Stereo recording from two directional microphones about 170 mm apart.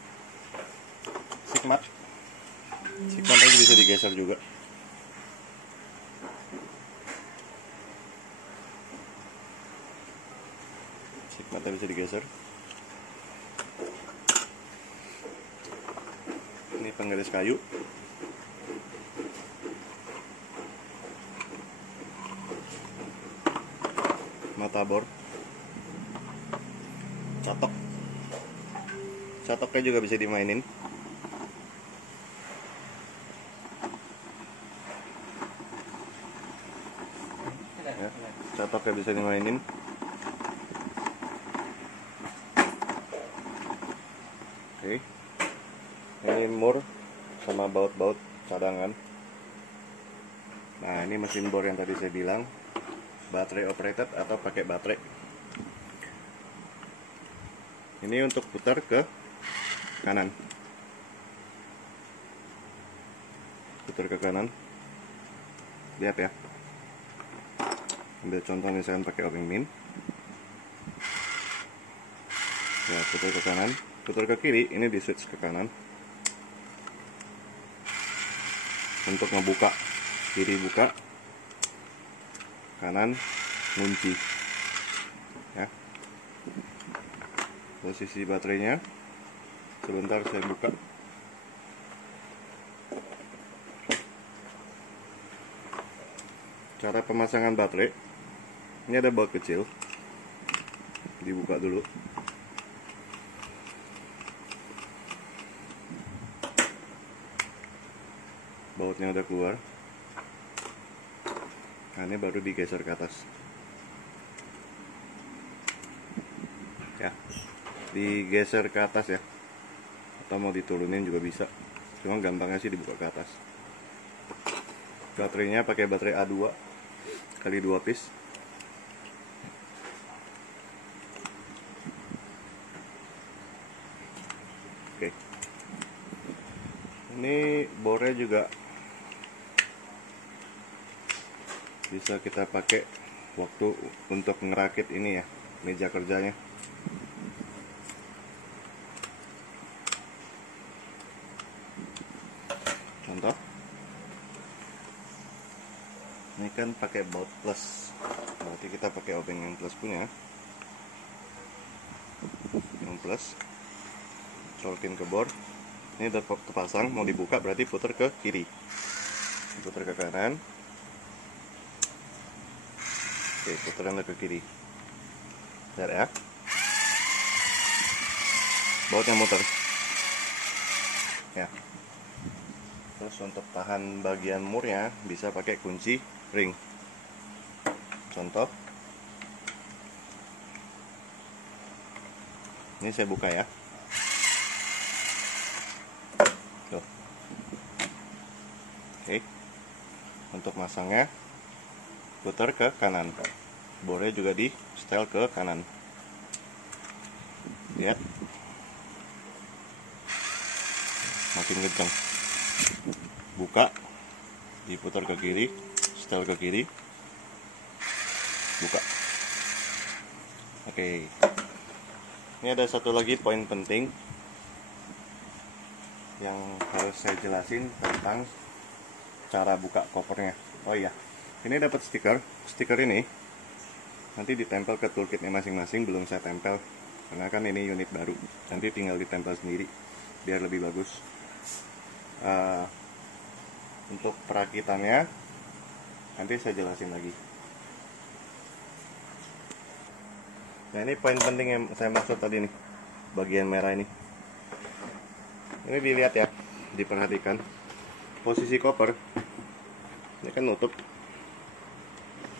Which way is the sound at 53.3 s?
65° left (ahead or behind).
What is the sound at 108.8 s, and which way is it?
Speech, 70° left (ahead or behind).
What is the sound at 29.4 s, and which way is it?
Speech, 50° left (ahead or behind).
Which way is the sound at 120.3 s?
80° left.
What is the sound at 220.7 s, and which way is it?
Speech, 55° left (ahead or behind).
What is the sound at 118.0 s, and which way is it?
Speech, 90° left.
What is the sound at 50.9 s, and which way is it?
Speech, 60° left (ahead or behind).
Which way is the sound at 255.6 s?
55° left (ahead or behind).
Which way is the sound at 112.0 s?
75° left (ahead or behind).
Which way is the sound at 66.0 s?
65° left (ahead or behind).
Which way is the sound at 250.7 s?
55° left (ahead or behind).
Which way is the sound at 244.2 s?
75° left (ahead or behind).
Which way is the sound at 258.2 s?
90° left.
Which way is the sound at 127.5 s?
70° left (ahead or behind).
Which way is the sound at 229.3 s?
70° left (ahead or behind).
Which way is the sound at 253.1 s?
40° left (ahead or behind).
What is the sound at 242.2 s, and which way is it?
Speech, 80° left.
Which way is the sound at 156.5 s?
70° left (ahead or behind).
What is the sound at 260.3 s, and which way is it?
Speech, 75° left (ahead or behind).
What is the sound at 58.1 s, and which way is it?
Speech, 90° left.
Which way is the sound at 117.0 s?
75° left (ahead or behind).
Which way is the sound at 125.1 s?
75° left (ahead or behind).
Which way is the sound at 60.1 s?
80° left.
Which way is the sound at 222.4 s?
50° left (ahead or behind).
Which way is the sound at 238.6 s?
60° left (ahead or behind).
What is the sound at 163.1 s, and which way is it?
Speech, 45° left (ahead or behind).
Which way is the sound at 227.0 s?
65° left (ahead or behind).